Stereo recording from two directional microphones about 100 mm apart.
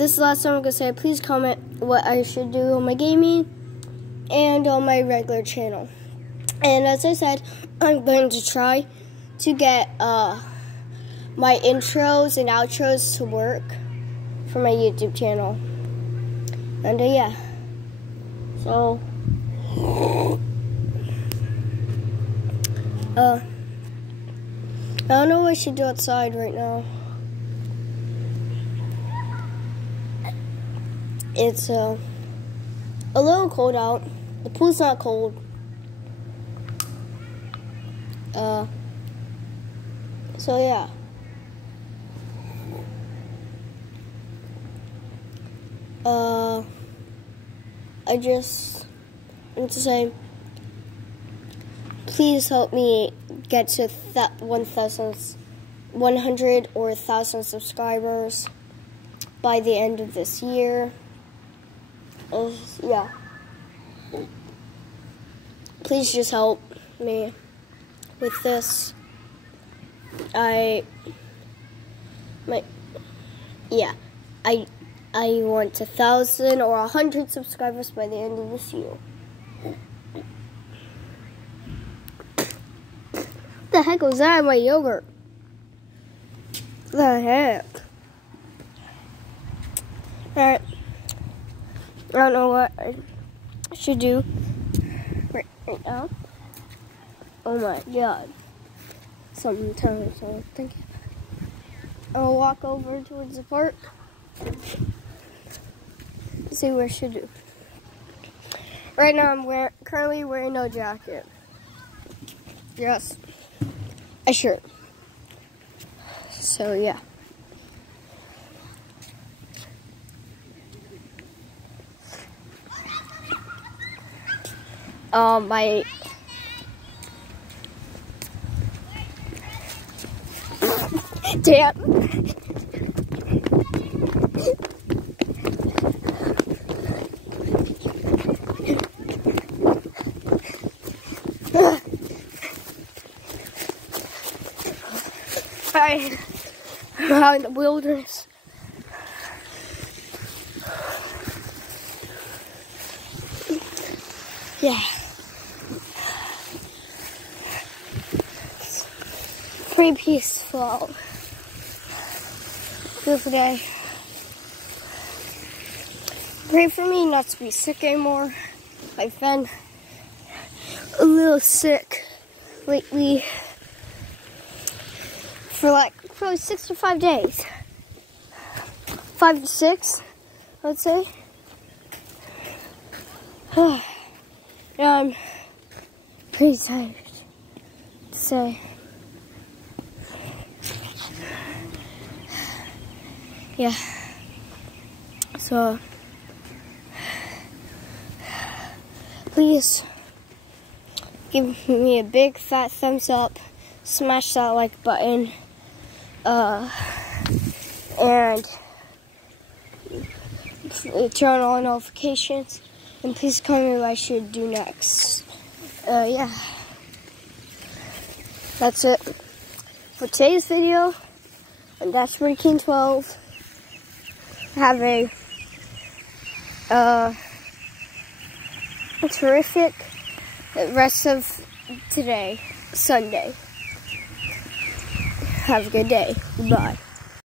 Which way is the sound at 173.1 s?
15° left (ahead or behind).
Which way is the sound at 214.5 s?
70° left (ahead or behind).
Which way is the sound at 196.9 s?
Centre (ahead or behind).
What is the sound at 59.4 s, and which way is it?
Speech, 90° left.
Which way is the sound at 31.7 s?
85° left.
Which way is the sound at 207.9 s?
30° left (ahead or behind).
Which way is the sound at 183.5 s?
90° left.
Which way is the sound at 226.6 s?
5° left (ahead or behind).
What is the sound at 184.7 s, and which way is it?
Speech, 75° left (ahead or behind).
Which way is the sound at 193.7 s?
Centre (ahead or behind).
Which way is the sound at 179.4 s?
35° left (ahead or behind).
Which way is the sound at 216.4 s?
50° left (ahead or behind).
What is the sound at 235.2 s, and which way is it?
Speech, 20° left (ahead or behind).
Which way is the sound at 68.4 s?
90° left.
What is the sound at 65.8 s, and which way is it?
A woman's voice, 90° left.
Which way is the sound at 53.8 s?
90° left.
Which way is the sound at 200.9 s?
90° left.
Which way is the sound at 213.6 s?
80° left.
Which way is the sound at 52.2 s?
90° left.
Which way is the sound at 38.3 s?
90° left.